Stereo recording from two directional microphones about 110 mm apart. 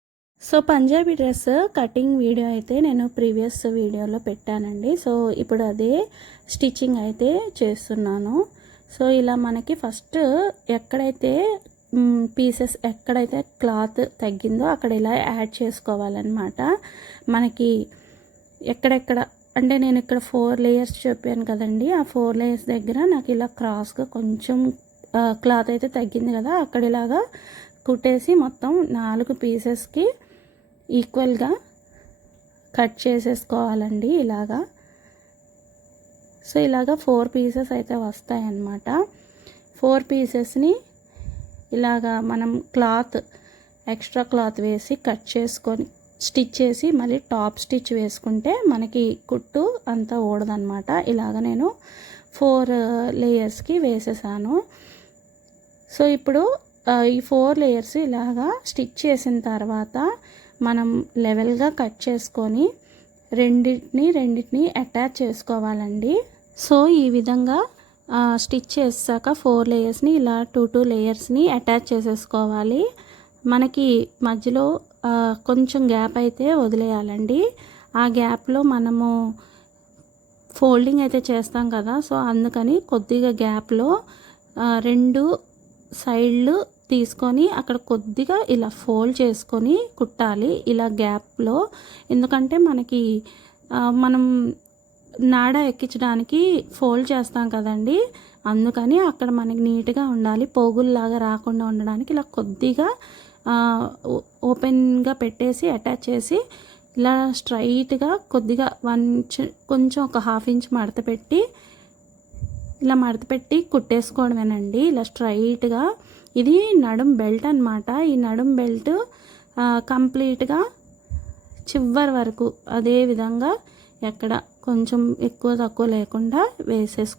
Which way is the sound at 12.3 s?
40° right (ahead or behind).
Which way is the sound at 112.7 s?
40° right (ahead or behind).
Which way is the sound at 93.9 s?
30° right (ahead or behind).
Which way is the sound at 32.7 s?
30° right (ahead or behind).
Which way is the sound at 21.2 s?
35° right (ahead or behind).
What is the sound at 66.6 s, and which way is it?
A woman's voice, 70° right (ahead or behind).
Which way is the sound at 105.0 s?
40° right (ahead or behind).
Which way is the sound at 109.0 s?
25° right (ahead or behind).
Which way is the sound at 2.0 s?
50° right (ahead or behind).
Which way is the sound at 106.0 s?
40° right (ahead or behind).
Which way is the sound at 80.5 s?
45° right (ahead or behind).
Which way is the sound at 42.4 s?
30° right (ahead or behind).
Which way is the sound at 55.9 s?
30° right (ahead or behind).